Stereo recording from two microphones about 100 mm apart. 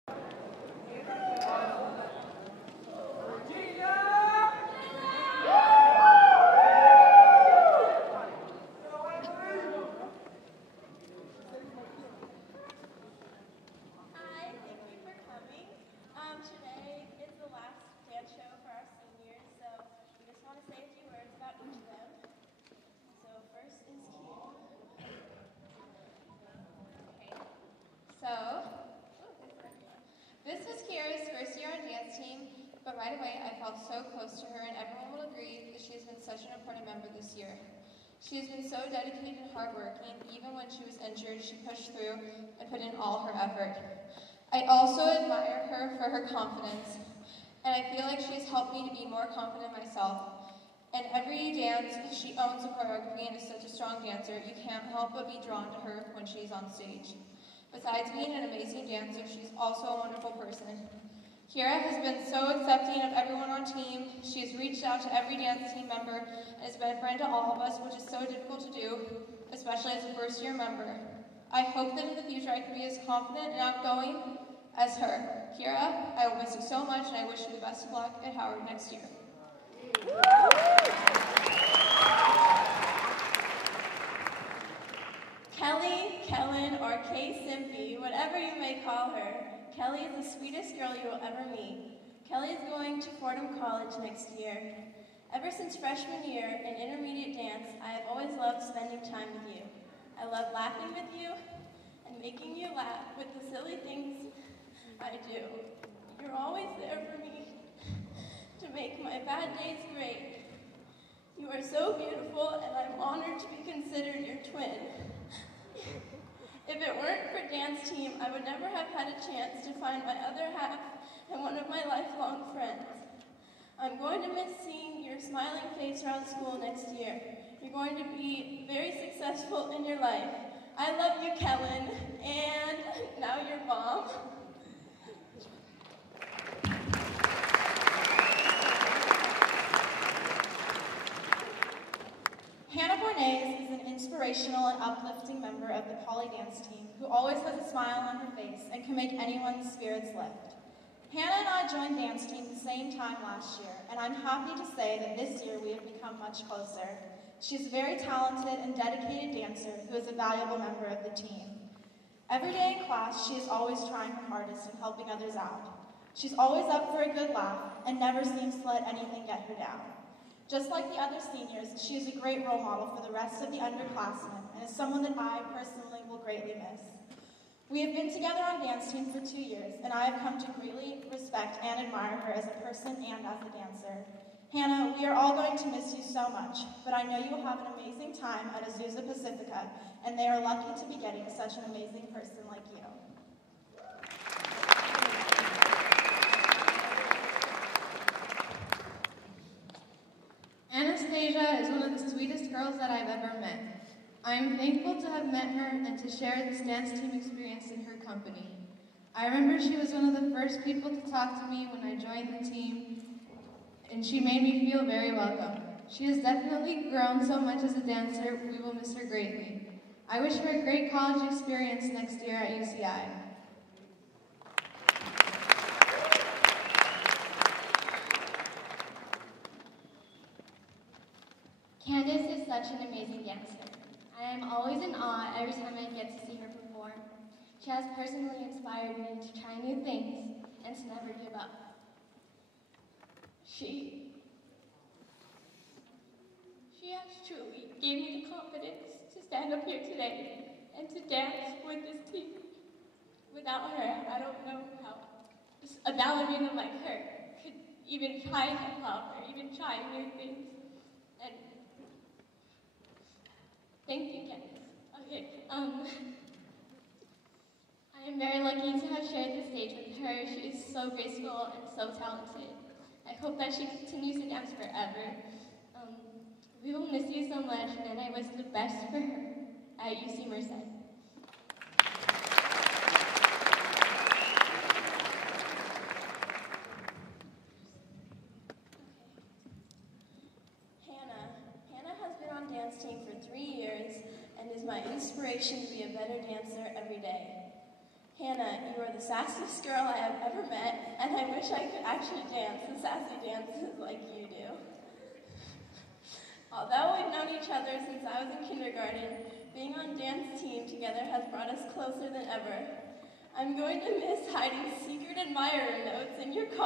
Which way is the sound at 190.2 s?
40° left (ahead or behind).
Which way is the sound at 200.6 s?
40° left (ahead or behind).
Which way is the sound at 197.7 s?
20° left (ahead or behind).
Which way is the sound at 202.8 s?
45° left (ahead or behind).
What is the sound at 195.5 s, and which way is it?
Applause, 25° right (ahead or behind).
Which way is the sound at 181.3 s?
45° left (ahead or behind).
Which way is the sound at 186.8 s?
40° left (ahead or behind).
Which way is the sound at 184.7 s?
40° left (ahead or behind).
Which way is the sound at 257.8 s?
45° left (ahead or behind).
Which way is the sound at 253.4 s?
45° left (ahead or behind).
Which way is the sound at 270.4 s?
45° left (ahead or behind).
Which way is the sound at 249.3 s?
45° left (ahead or behind).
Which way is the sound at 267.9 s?
45° left (ahead or behind).